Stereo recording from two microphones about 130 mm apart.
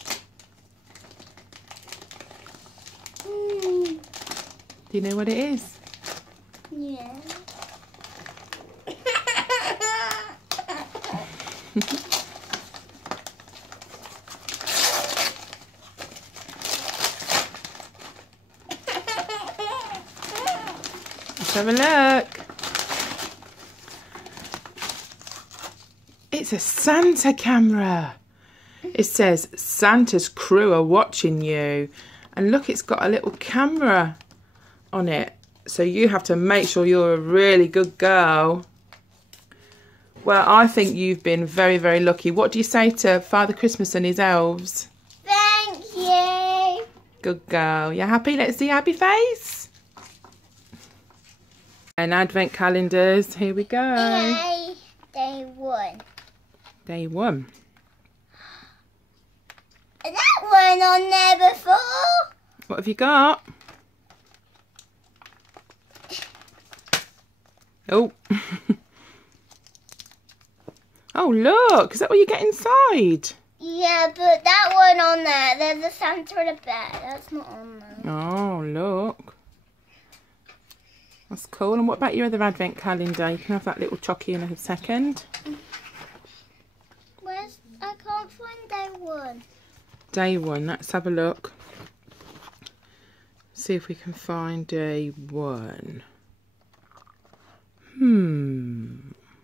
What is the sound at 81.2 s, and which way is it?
Speech, 15° right (ahead or behind).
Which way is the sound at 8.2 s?
Centre (ahead or behind).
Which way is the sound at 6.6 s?
5° right (ahead or behind).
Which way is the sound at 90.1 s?
5° right (ahead or behind).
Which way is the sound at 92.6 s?
10° right (ahead or behind).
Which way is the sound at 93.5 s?
5° right (ahead or behind).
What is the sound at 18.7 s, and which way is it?
Baby laughter, centre (ahead or behind).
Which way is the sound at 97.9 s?
10° right (ahead or behind).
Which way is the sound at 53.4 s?
5° left (ahead or behind).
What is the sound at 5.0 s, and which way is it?
Speech, 5° right (ahead or behind).